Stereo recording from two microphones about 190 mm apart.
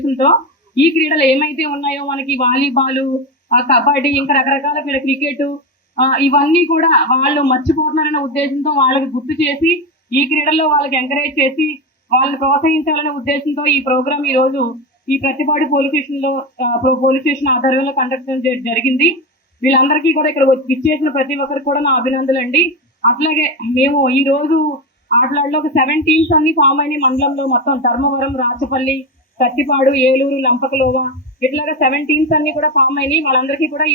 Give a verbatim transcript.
ఈ క్రీడలు ఏమైతే ఉన్నాయో మనకి వాలీబాల్, కబడ్డీ, ఇంకా రకరకాల క్రీడ, క్రికెట్, ఇవన్నీ కూడా వాళ్ళు మర్చిపోతున్నారనే ఉద్దేశంతో వాళ్ళకి గుర్తు చేసి ఈ క్రీడల్లో వాళ్ళకి ఎంకరేజ్ చేసి వాళ్ళని ప్రోత్సహించాలనే ఉద్దేశంతో ఈ ప్రోగ్రామ్ ఈ రోజు ఈ ప్రతిపాడు పోలీస్ స్టేషన్ లో పోలీస్ స్టేషన్ ఆధ్వర్యంలో కండక్ట్ జరిగింది. వీళ్ళందరికీ కూడా ఇక్కడ ఇచ్చేసిన ప్రతి ఒక్కరికి కూడా నా అభినందనలండి. అట్లాగే మేము ఈ రోజు ఆటలాడలో ఒక సెవెన్ టీమ్స్ అన్ని ఫామ్ అయిన మండలంలో మొత్తం ధర్మవరం, రాచపల్లి, కత్తిపాడు, ఏలూరు, లంపకలోవ ఇట్లాగా సెవెన్ టీమ్స్ అన్ని కూడా ఫామ్ అయినాయి. వాళ్ళందరికీ కూడా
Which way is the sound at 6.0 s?
55° left (ahead or behind).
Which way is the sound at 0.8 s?
55° left (ahead or behind).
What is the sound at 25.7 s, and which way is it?
Speech, 55° left (ahead or behind).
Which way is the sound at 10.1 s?
50° left (ahead or behind).